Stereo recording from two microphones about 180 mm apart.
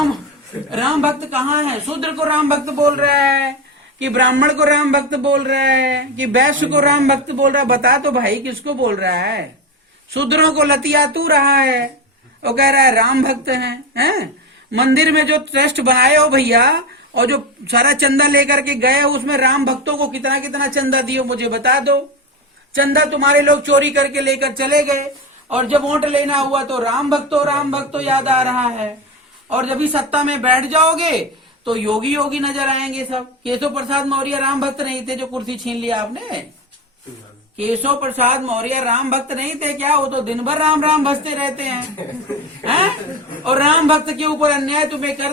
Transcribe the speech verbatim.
राम भक्त कहाँ है? शूद्र को राम भक्त बोल रहा है कि ब्राह्मण को राम भक्त बोल रहा है कि वैश्य को राम भक्त बोल रहा है? बता तो भाई किसको बोल रहा है? शूद्रों को लतिया तू रहा है, वो कह रहा है राम भक्त हैं हैं? मंदिर में जो ट्रस्ट बनाए हो भैया और जो सारा चंदा लेकर के गए उसमें राम भक्तों को कितना कितना चंदा दियो मुझे बता दो। चंदा तुम्हारे लोग चोरी करके लेकर चले गए और जब वोट लेना हुआ तो राम भक्तों राम भक्तों याद आ रहा है। और जब भी सत्ता में बैठ जाओगे तो योगी योगी नजर आएंगे सब। केशव प्रसाद मौर्य राम भक्त नहीं थे जो कुर्सी छीन लिया आपने? केशव प्रसाद मौर्य राम भक्त नहीं थे क्या? वो तो दिन भर राम राम भजते रहते हैं, हैं? और राम भक्त के ऊपर अन्याय तुम्हें कर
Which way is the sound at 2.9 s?
60° right (ahead or behind).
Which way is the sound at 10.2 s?
90° right.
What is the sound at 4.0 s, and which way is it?
A man's voice, 85° right.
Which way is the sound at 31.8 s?
30° right (ahead or behind).